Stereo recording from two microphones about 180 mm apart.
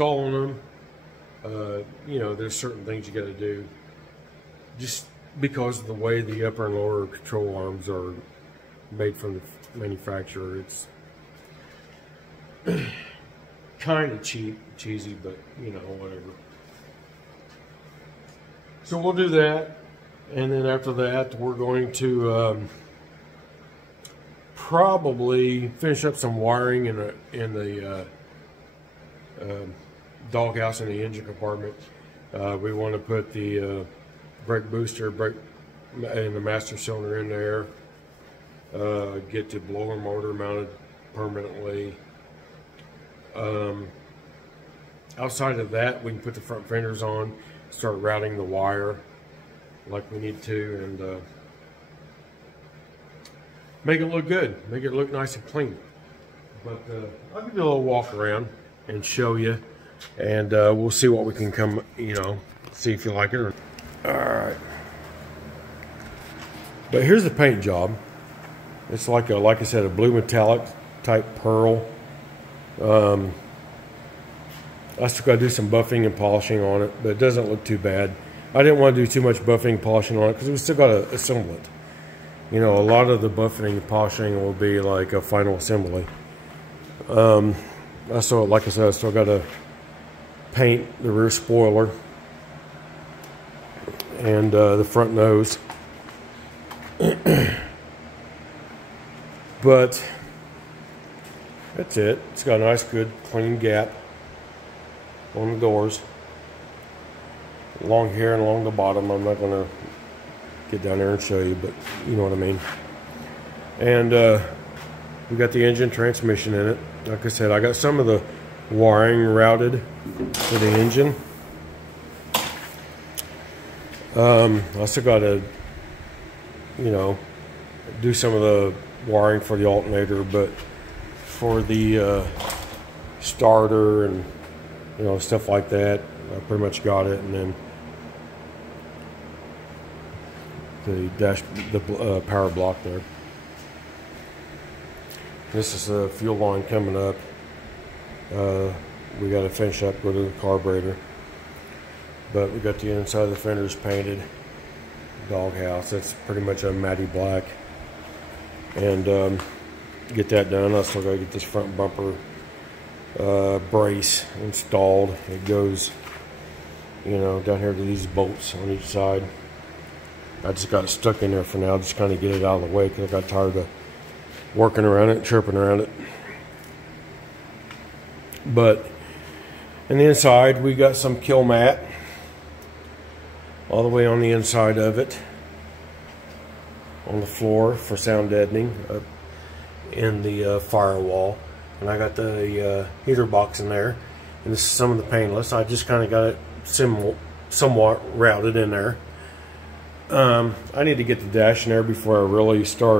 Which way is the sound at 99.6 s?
15° right (ahead or behind).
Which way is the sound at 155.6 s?
10° right (ahead or behind).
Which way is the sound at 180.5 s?
10° right (ahead or behind).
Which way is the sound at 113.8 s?
10° right (ahead or behind).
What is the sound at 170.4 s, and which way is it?
Speech, 5° right (ahead or behind).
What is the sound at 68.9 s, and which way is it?
Speech, 5° right (ahead or behind).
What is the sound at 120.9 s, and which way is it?
Speech, 10° right (ahead or behind).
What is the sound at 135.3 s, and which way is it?
Speech, 5° right (ahead or behind).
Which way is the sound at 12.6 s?
Centre (ahead or behind).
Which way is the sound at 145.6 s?
Centre (ahead or behind).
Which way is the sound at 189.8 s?
15° right (ahead or behind).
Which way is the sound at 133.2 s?
5° right (ahead or behind).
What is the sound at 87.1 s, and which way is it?
Speech, 15° right (ahead or behind).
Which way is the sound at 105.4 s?
5° right (ahead or behind).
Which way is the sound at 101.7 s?
10° right (ahead or behind).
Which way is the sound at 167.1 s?
10° right (ahead or behind).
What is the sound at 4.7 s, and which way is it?
A man's voice, centre (ahead or behind).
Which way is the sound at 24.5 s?
10° right (ahead or behind).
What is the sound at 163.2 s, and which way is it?
Speech, 15° right (ahead or behind).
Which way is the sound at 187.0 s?
10° right (ahead or behind).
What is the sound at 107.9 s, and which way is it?
Speech, 15° right (ahead or behind).